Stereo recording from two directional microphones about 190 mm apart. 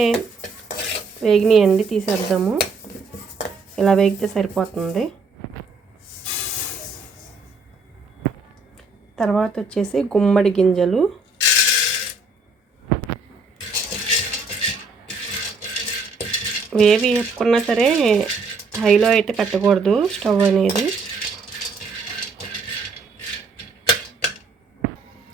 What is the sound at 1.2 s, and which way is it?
Speech, centre (ahead or behind).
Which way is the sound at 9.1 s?
5° left (ahead or behind).